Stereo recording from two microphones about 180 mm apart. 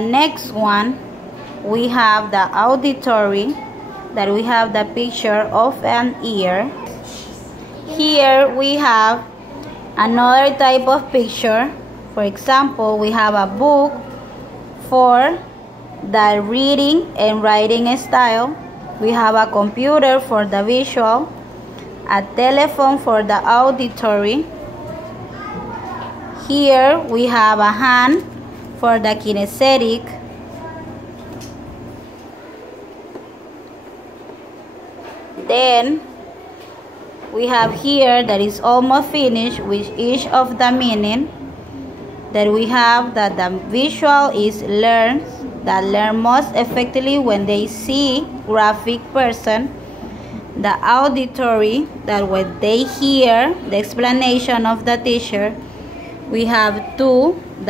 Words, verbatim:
Next one, we have the auditory, that we have the picture of an ear. Here we have another type of picture. For example, we have a book for the reading and writing style. We have a computer for the visual, a telephone for the auditory. Here we have a hand for the kinesthetic. Then we have here that is almost finished with each of the meaning. That we have that the visual is learns, that learn most effectively when they see graphic person. The auditory, that when they hear the explanation of the teacher. We have two.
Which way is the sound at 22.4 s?
10° left (ahead or behind).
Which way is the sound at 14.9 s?
10° left (ahead or behind).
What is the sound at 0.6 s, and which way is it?
A woman's voice, 10° left (ahead or behind).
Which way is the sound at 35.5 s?
25° right (ahead or behind).